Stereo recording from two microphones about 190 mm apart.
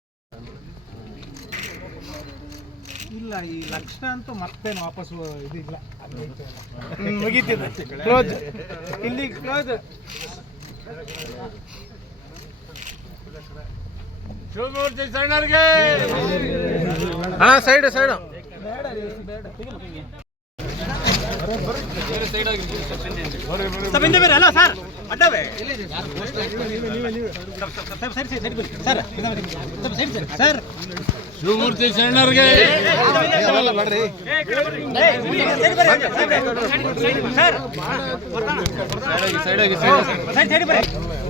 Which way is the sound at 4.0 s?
20° left (ahead or behind).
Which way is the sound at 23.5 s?
15° left (ahead or behind).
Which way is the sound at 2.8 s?
40° right (ahead or behind).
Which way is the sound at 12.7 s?
40° right (ahead or behind).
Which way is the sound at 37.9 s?
10° right (ahead or behind).